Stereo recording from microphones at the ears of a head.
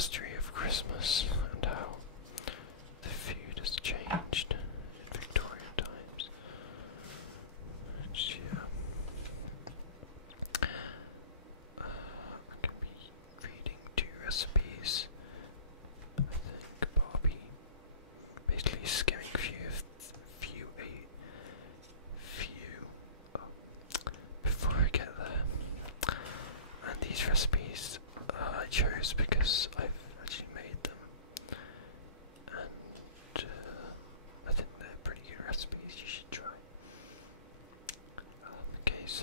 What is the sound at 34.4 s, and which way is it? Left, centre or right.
Whispering, left.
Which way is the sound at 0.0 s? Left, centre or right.
Left.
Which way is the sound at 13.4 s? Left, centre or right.
Left.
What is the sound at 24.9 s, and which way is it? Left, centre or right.
Whispering, left.